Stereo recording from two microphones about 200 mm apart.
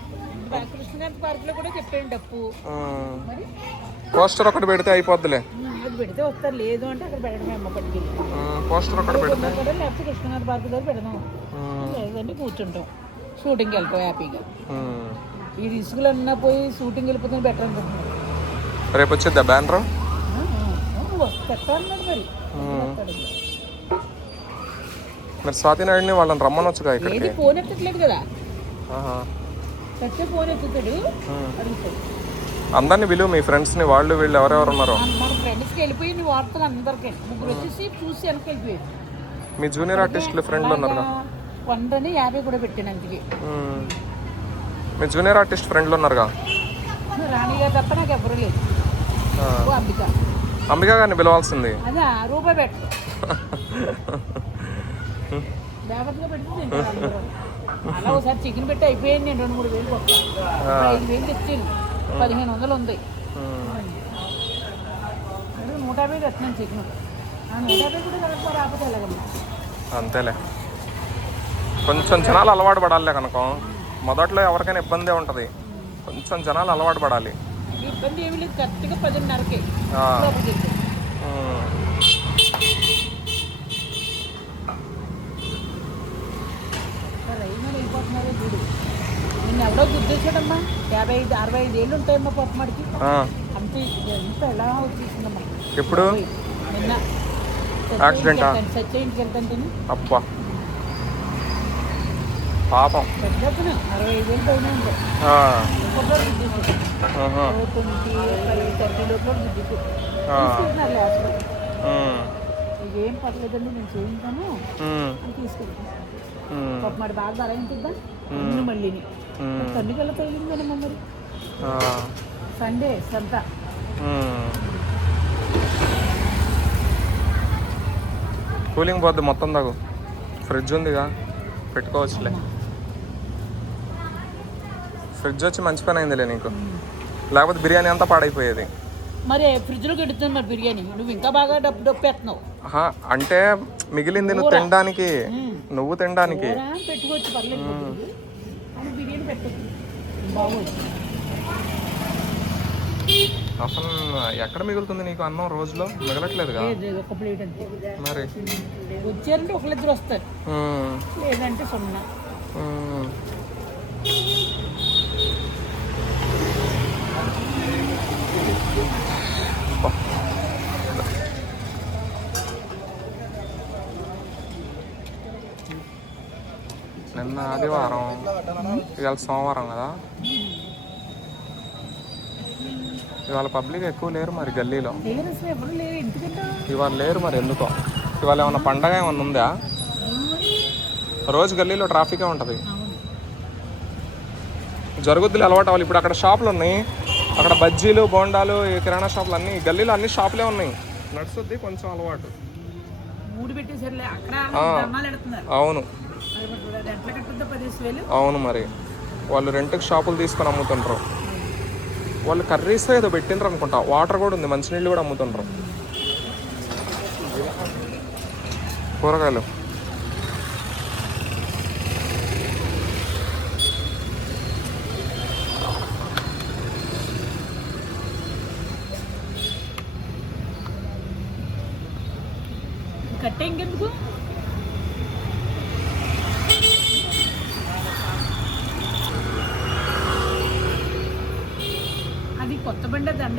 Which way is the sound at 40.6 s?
20° right (ahead or behind).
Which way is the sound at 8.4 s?
25° right (ahead or behind).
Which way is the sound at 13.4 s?
55° right (ahead or behind).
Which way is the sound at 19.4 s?
5° right (ahead or behind).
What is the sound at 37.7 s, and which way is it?
Speech, 45° right (ahead or behind).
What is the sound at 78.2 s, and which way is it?
Speech, 55° right (ahead or behind).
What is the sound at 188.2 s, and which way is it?
Speech, 15° right (ahead or behind).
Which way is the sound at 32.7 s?
10° right (ahead or behind).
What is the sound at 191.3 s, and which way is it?
Speech, 10° right (ahead or behind).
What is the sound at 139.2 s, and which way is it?
A woman's voice, 30° right (ahead or behind).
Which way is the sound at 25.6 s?
15° right (ahead or behind).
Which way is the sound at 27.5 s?
55° right (ahead or behind).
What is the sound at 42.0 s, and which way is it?
Speech, 45° right (ahead or behind).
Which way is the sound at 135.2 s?
20° right (ahead or behind).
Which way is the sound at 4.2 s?
20° right (ahead or behind).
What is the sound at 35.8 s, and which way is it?
Speech, 45° right (ahead or behind).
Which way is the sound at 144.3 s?
25° right (ahead or behind).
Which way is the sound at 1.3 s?
50° right (ahead or behind).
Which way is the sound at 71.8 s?
10° right (ahead or behind).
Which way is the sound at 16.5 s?
50° right (ahead or behind).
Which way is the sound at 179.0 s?
Centre (ahead or behind).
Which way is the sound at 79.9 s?
10° right (ahead or behind).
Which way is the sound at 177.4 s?
Centre (ahead or behind).